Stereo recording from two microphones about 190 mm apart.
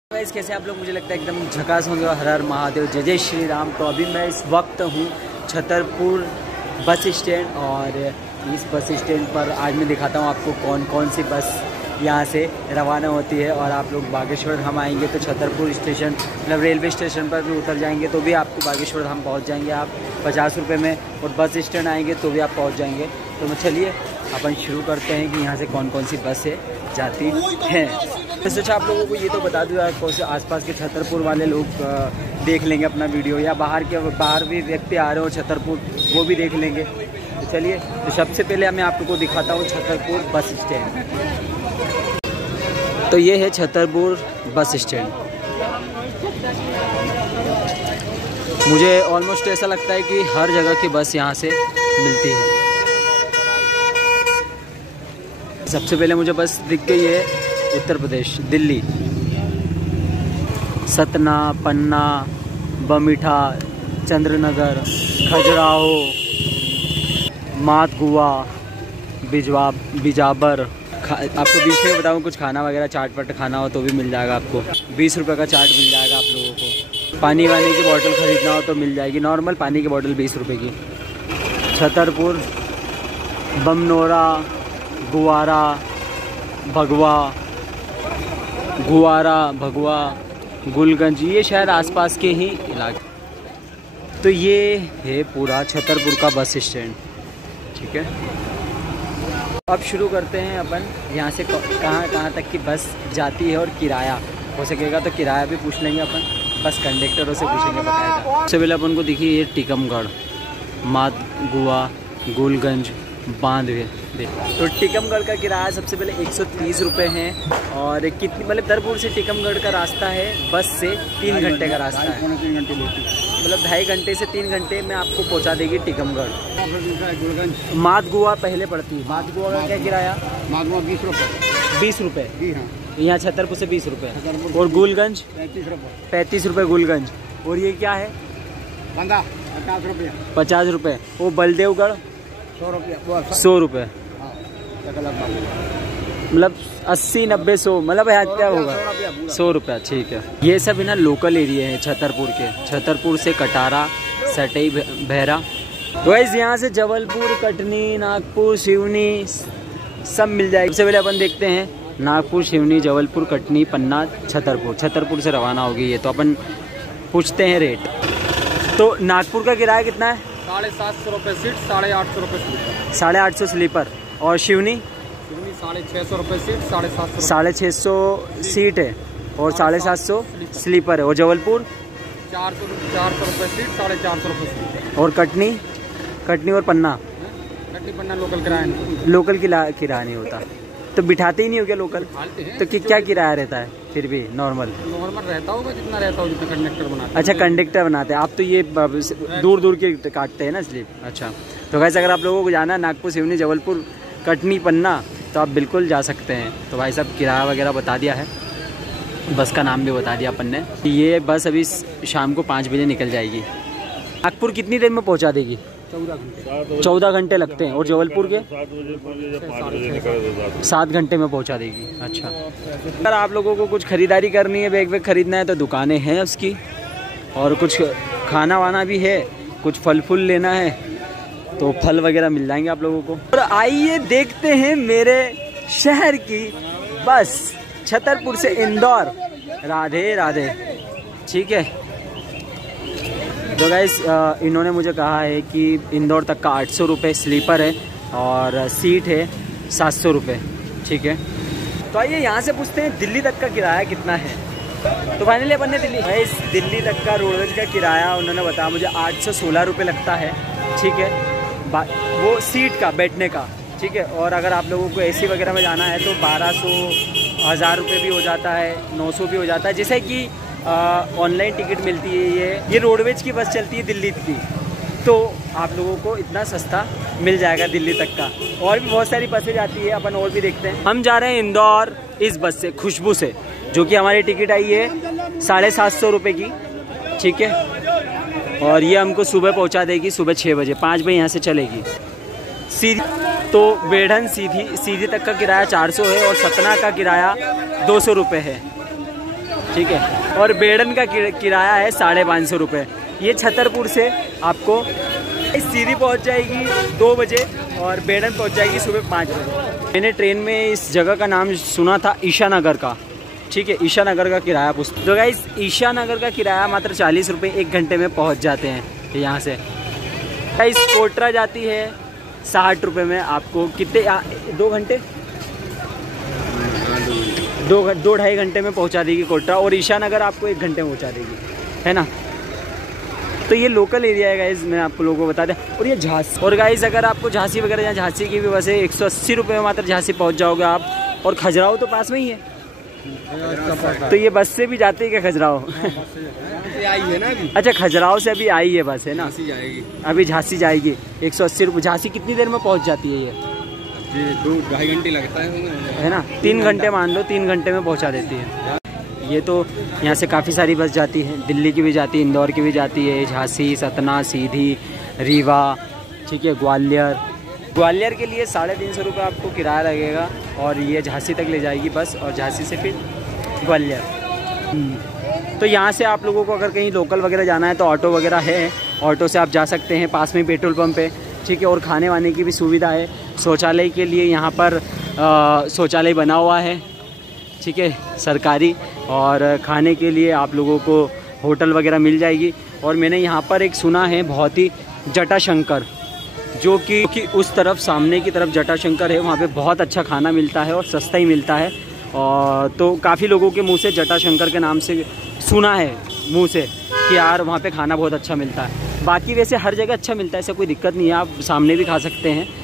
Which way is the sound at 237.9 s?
10° right (ahead or behind).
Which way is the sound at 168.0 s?
35° right (ahead or behind).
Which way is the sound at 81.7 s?
10° right (ahead or behind).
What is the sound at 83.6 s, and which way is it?
Speech, 10° right (ahead or behind).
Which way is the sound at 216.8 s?
25° right (ahead or behind).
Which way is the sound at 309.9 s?
5° right (ahead or behind).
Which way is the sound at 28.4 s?
Centre (ahead or behind).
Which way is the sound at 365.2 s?
Centre (ahead or behind).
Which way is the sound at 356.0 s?
10° right (ahead or behind).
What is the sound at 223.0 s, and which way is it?
Speech, centre (ahead or behind).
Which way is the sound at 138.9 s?
55° right (ahead or behind).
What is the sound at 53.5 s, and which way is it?
Vehicle, 45° left (ahead or behind).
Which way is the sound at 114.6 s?
5° right (ahead or behind).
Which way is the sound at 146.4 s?
20° right (ahead or behind).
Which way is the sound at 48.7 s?
10° left (ahead or behind).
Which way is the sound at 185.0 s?
10° right (ahead or behind).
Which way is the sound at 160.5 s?
Centre (ahead or behind).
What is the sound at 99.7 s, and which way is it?
Speech, centre (ahead or behind).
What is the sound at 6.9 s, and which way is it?
Speech, 5° right (ahead or behind).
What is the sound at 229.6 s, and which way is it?
Speech, 5° right (ahead or behind).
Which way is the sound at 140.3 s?
30° right (ahead or behind).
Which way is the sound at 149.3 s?
Centre (ahead or behind).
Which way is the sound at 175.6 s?
25° right (ahead or behind).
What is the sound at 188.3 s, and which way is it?
Speech, 15° right (ahead or behind).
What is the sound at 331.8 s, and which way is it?
Speech, 10° right (ahead or behind).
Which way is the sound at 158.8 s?
10° right (ahead or behind).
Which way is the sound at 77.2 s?
Centre (ahead or behind).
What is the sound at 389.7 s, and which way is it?
Speech, 10° right (ahead or behind).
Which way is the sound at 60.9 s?
10° right (ahead or behind).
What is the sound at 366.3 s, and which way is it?
Speech, 25° right (ahead or behind).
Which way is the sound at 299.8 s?
5° right (ahead or behind).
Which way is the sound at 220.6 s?
20° right (ahead or behind).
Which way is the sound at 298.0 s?
Centre (ahead or behind).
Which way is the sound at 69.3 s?
10° right (ahead or behind).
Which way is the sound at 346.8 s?
60° right (ahead or behind).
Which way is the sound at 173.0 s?
15° right (ahead or behind).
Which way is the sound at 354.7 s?
65° right (ahead or behind).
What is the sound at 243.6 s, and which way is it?
Speech, centre (ahead or behind).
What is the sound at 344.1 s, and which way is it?
Speech, 10° right (ahead or behind).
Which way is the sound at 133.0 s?
35° right (ahead or behind).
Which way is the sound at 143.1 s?
20° right (ahead or behind).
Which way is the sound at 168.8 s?
10° right (ahead or behind).